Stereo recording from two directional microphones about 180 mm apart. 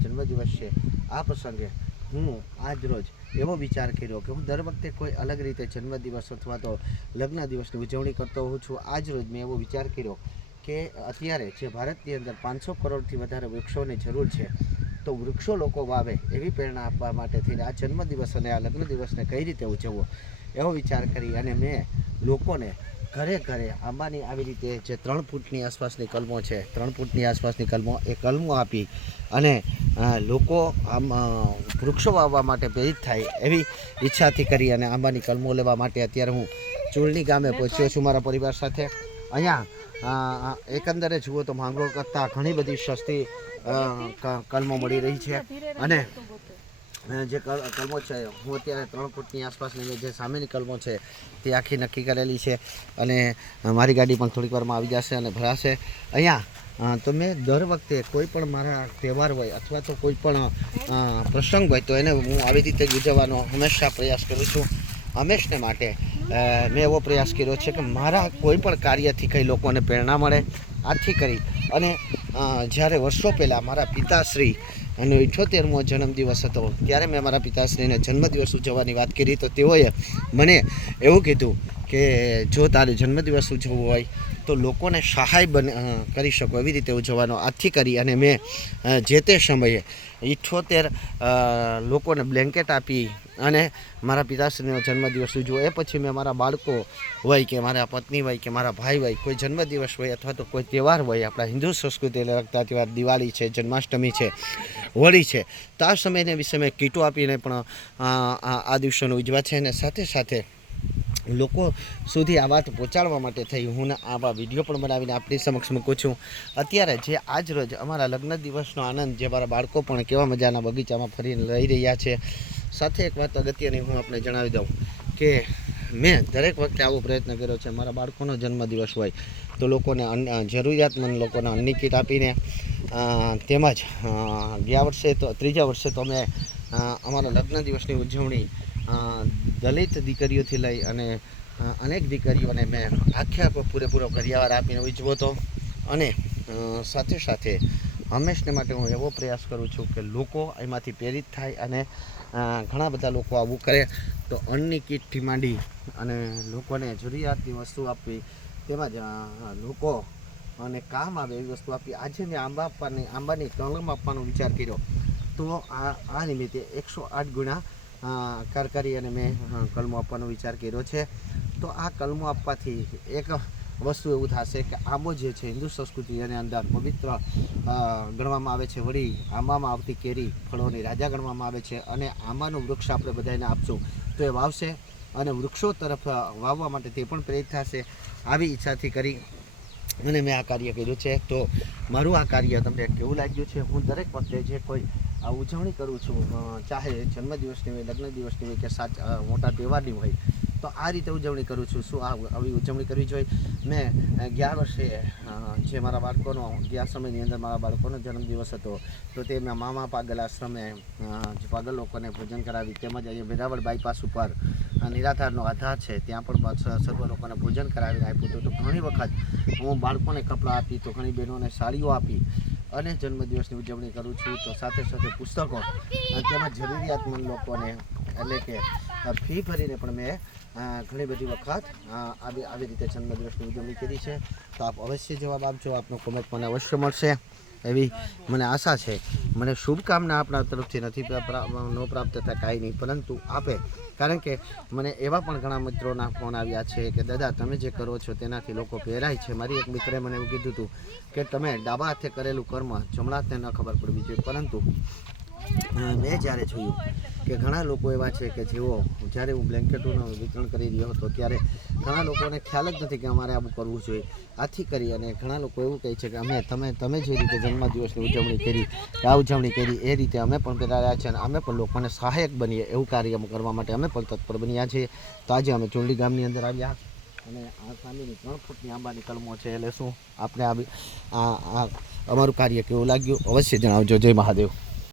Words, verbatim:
જન્મદિવસ છે, આ પ્રસંગે હું આજ રોજ એવો વિચાર કર્યો કે હું દર વખતે કોઈ અલગ રીતે જન્મદિવસ અથવા તો લગ્ન દિવસની ઉજવણી કરતો હોઉં છું. આજ રોજ મેં એવો વિચાર કર્યો કે અત્યારે જે ભારતની અંદર પાંચસો કરોડથી વધારે વૃક્ષોની જરૂર છે, તો વૃક્ષો લોકો વાવે એવી પ્રેરણા આપવા માટે થઈને આ જન્મદિવસ અને આ લગ્ન દિવસને કઈ રીતે ઉજવવો એવો વિચાર કરી અને મેં લોકોને ઘરે ઘરે આંબાની આવી રીતે જે ત્રણ ફૂટની આસપાસની કલમો છે, ત્રણ ફૂટની આસપાસની કલમો એ કલમો આપી અને લોકો આમ વૃક્ષો વાવવા માટે પ્રેરિત થાય એવી ઈચ્છાથી કરી અને આંબાની કલમો લેવા માટે અત્યારે હું ચૂલણી ગામે પહોંચ્યો છું મારા પરિવાર સાથે. અહીંયા એકંદરે જુઓ તો માંગરોળ કરતાં ઘણી બધી સસ્તી કલમો મળી રહી છે અને જે કલમો છે હું અત્યારે ત્રણ ફૂટની આસપાસની જે સામેની કલમો છે તે આખી નક્કી કરેલી છે અને મારી ગાડી પણ થોડીક વારમાં આવી જશે અને ભરાશે. અહીંયા તો મેં દર વખતે કોઈ પણ મારા તહેવાર હોય અથવા તો કોઈ પણ પ્રસંગ હોય તો એને હું આવી રીતે જ ઉજવવાનો હંમેશા પ્રયાસ કરું છું. હંમેશને માટે મેં એવો પ્રયાસ કર્યો છે કે મારા કોઈ પણ કાર્યથી કંઈ લોકોને પ્રેરણા મળે. આથી કરી અને જ્યારે વર્ષો પહેલાં મારા પિતાશ્રી અને ઇઠ્ઠોતેરમો જન્મદિવસ હતો ત્યારે મેં મારા પિતાશ્રીને જન્મદિવસ ઉજવવાની વાત કરી, તો તેઓએ મને એવું કીધું કે જો તારે જન્મદિવસ ઉજવવો હોય તો લોકોને સહાય બને કરી શકો એવી રીતે ઉજવવાનો. આથી કરી અને મેં જે તે સમયે ઇઠ્ઠોતેર લોકોને બ્લેન્કેટ આપી અને મારા પિતાશ્રીનો જન્મદિવસ ઉજવો. એ પછી મેં મારા બાળકો હોય કે મારા પત્ની હોય કે મારા ભાઈ હોય કોઈ જન્મદિવસ હોય અથવા તો કોઈ તહેવાર હોય, આપણા હિન્દુ સંસ્કૃતિને લગતા તહેવાર દિવાળી છે, જન્માષ્ટમી છે, હોળી છે, તો આ સમયને વિશે મેં કીટો આપીને પણ આ દિવસોને ઉજવા છે. અને સાથે સાથે લોકો સુધી આ વાત પહોંચાડવા માટે થઈ હું આવા વિડીયો પણ બનાવીને આપણી સમક્ષ મૂકું છું. અત્યારે જે આજ રોજ અમારા લગ્ન દિવસનો આનંદ જે મારા બાળકો પણ કેવા મજાના બગીચામાં ફરીને લઈ રહ્યા છે. સાથે એક વાત અગત્યની હું આપણે જણાવી દઉં કે મેં દરેક વખતે આવો પ્રયત્ન કર્યો છે, મારા બાળકોનો જન્મદિવસ હોય તો લોકોને જરૂરિયાતમંદ લોકોને અન્નની કીટ આપીને તેમજ ગયા વર્ષે તો ત્રીજા વર્ષે તો અમે અમારા લગ્ન દિવસની ઉજવણી દલિત દીકરીઓથી લઈ અને અનેક દીકરીઓને મેં આખે આખો પૂરેપૂરો કરિયાવર આપીને ઉજવો હતો. અને સાથે સાથે હંમેશને માટે હું એવો પ્રયાસ કરું છું કે લોકો એમાંથી પ્રેરિત થાય અને ઘણા બધા લોકો આવું કરે તો અન્નની કીટથી માંડી અને લોકોને જરૂરિયાતની વસ્તુ આપવી તેમજ લોકો અને કામ આવે એવી વસ્તુ આપી. આજે મેં આંબા આપવાની આંબાની કલમ આપવાનો વિચાર કર્યો તો આ આ નિમિત્તે એકસો આઠ ગુણા કાર કરી અને મેં કલમો આપવાનો વિચાર કર્યો છે. તો આ કલમો આપવાથી એક વસ્તુ એવું થશે કે આંબો જે છે હિન્દુ સંસ્કૃતિ અને અંદર પવિત્ર ગણવામાં આવે છે. વળી આંબામાં આવતી કેરી ફળોની રાજા ગણવામાં આવે છે અને આંબાનું વૃક્ષ આપણે બધાને આપશું તો એ વાવશે અને વૃક્ષો તરફ વાવવા માટે તે પણ પ્રેરિત થશે. આવી ઈચ્છાથી કરી અને મેં આ કાર્ય કર્યું છે. તો મારું આ કાર્ય તમને કેવું લાગ્યું છે? હું દરેક વખતે જે કોઈ આ ઉજવણી કરું છું, ચાહે જન્મદિવસની હોય, લગ્ન દિવસની હોય કે સાચ મોટા તહેવારની હોય, તો આ રીતે ઉજવણી કરું છું. શું આ આવી ઉજવણી કરવી જોઈએ? મેં ગયા વર્ષે જે મારા બાળકોનો ગયા સમયની અંદર મારા બાળકોનો જન્મદિવસ હતો તો તે મેં મામા પાગલ આશ્રમે જે પાગલ લોકોને ભોજન કરાવી, તેમજ અહીંયા વેરાવળ બાયપાસ ઉપર નિરાધારનો આધાર છે ત્યાં પણ સર્વ લોકોને ભોજન કરાવીને આપ્યું હતું. તો ઘણી વખત હું બાળકોને કપડાં આપી, તો ઘણી બહેનોને સાડીઓ આપી અને જન્મદિવસની ઉજવણી કરું છું. તો સાથે સાથે પુસ્તકો તેમજ જરૂરિયાતમંદ લોકોને એટલે કે ફી ભરીને પણ મેં ઘણી બધી વખત આવી આવી રીતે જન્મદિવસની ઉજવણી કરી છે. તો આપ અવશ્ય જવાબ આપજો, આપનો કોમેન્ટ મને અવશ્ય મળશે એવી મને આશા છે. મને શુભકામના આપણા તરફથી નથી ન પ્રાપ્ત થતા કાંઈ નહીં, પરંતુ આપે, કારણ કે મને એવા પણ ઘણા મિત્રોના ફોન આવ્યા છે કે દાદા તમે જે કરો છો તેનાથી લોકો પ્રેરાય છે. મારી એક મિત્રે મને એવું કીધું હતું કે તમે ડાબા હાથે કરેલું કર્મ જમણા હાથે ન ખબર પડવી જોઈએ, પરંતુ મેં જ્યારે જોયું કે ઘણા લોકો એવા છે કે જેઓ જ્યારે હું બ્લેન્કેટોનું વિતરણ કરી રહ્યો હતો ત્યારે ઘણા લોકોને ખ્યાલ જ નથી કે અમારે આવું કરવું જોઈએ. આથી કરી અને ઘણા લોકો એવું કહે છે કે અમે તમે તમે જે રીતે જન્મદિવસની ઉજવણી કરી, આ ઉજવણી કરી એ રીતે અમે પણ પ્રેરાયા છે અને અમે પણ લોકોને સહાયક બનીએ એવું કાર્ય કરવા માટે અમે પણ તત્પર બન્યા છીએ. તો આજે અમે ચુંડલી ગામની અંદર આવ્યા અને આ સામેની ત્રણ ફૂટની આંબાની કલમો છે એટલે શું આપણે આ અમારું કાર્ય કેવું લાગ્યું અવશ્ય જણાવજો. જય મહાદેવ.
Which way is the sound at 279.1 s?
5° right (ahead or behind).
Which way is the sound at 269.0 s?
10° left (ahead or behind).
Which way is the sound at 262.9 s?
20° left (ahead or behind).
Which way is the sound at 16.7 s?
25° left (ahead or behind).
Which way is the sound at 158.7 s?
25° left (ahead or behind).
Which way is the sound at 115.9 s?
25° left (ahead or behind).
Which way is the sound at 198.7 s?
5° right (ahead or behind).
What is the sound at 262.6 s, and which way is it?
Speech, 35° left (ahead or behind).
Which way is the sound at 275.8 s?
45° left (ahead or behind).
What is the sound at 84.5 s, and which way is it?
Speech, 40° left (ahead or behind).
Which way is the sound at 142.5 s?
65° left (ahead or behind).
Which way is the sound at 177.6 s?
40° left (ahead or behind).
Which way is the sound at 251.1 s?
10° left (ahead or behind).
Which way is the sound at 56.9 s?
85° left.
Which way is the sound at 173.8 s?
25° left (ahead or behind).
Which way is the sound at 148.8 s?
35° left (ahead or behind).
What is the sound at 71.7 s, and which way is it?
Speech, 35° left (ahead or behind).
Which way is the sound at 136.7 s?
50° left (ahead or behind).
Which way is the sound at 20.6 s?
50° left (ahead or behind).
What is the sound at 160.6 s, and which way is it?
Speech, 25° left (ahead or behind).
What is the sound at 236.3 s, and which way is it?
Speech, 25° right (ahead or behind).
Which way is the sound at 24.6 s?
25° right (ahead or behind).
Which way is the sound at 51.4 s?
25° right (ahead or behind).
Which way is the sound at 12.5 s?
30° left (ahead or behind).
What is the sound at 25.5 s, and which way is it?
Speech, 55° right (ahead or behind).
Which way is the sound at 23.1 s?
35° left (ahead or behind).